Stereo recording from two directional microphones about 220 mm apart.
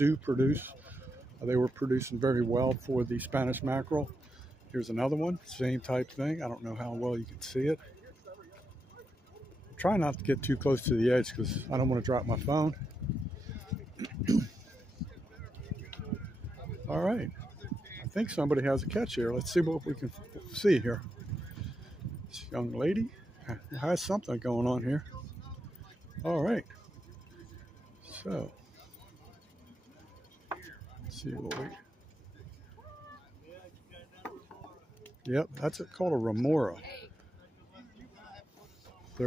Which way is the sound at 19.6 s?
Centre (ahead or behind).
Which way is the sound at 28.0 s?
5° right (ahead or behind).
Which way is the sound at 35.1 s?
Centre (ahead or behind).